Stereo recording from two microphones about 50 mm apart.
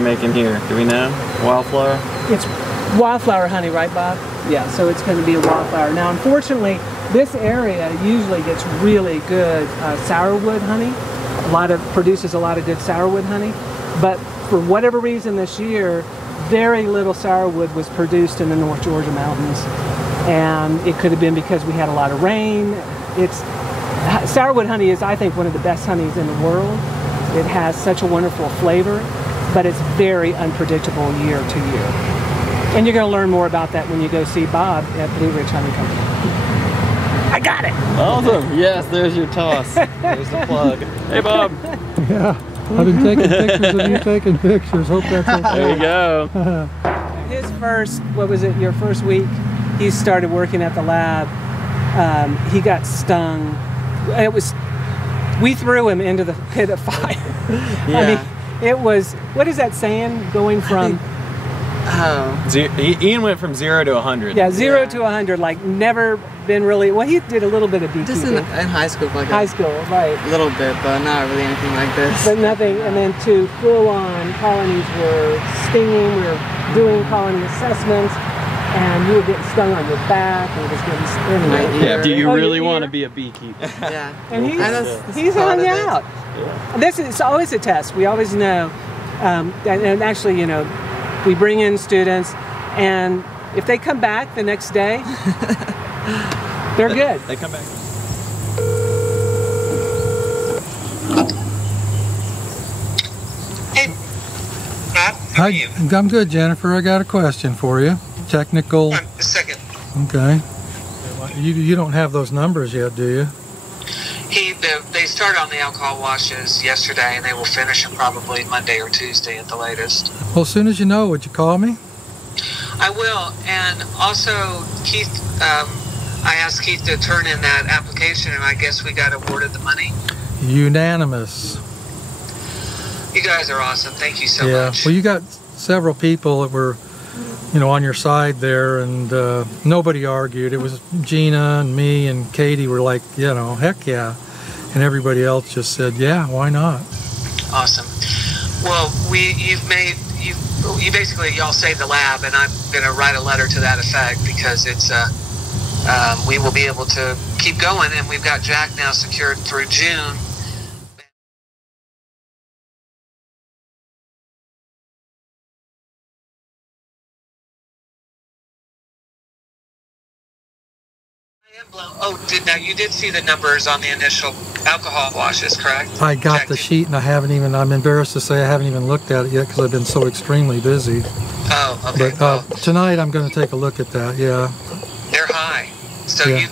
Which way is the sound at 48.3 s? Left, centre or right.
Centre.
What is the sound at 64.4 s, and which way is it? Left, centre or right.
Speech, centre.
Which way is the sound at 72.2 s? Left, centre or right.
Left.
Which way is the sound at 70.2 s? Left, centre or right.
Centre.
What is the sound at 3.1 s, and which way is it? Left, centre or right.
Speech, centre.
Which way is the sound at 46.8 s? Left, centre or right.
Centre.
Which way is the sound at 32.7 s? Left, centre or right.
Centre.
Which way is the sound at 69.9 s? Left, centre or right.
Centre.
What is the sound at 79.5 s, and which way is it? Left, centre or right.
Speech, left.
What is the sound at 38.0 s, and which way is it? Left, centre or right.
Speech, centre.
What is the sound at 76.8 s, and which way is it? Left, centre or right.
Speech, left.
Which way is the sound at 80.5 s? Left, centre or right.
Centre.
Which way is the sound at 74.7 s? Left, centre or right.
Centre.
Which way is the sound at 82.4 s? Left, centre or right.
Right.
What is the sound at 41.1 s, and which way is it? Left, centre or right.
Speech, centre.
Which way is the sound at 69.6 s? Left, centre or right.
Right.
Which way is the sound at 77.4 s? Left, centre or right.
Centre.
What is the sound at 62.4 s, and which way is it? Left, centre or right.
Speech, right.